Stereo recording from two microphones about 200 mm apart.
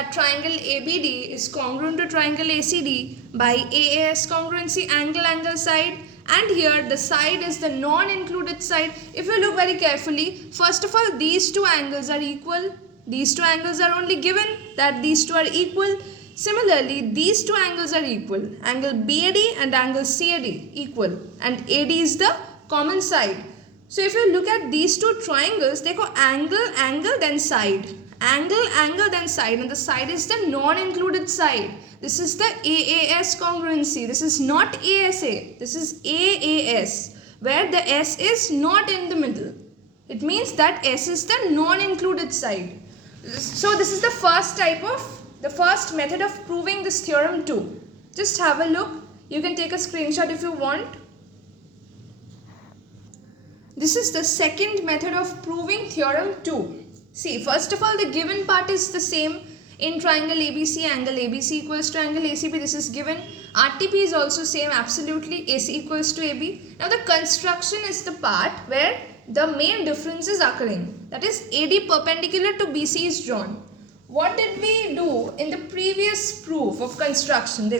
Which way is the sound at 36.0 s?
30° right (ahead or behind).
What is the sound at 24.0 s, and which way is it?
A woman's voice, 15° right (ahead or behind).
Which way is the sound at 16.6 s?
30° right (ahead or behind).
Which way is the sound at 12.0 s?
25° right (ahead or behind).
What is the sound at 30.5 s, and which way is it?
A woman's voice, 15° right (ahead or behind).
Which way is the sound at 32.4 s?
30° right (ahead or behind).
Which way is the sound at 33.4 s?
15° right (ahead or behind).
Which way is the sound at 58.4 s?
15° right (ahead or behind).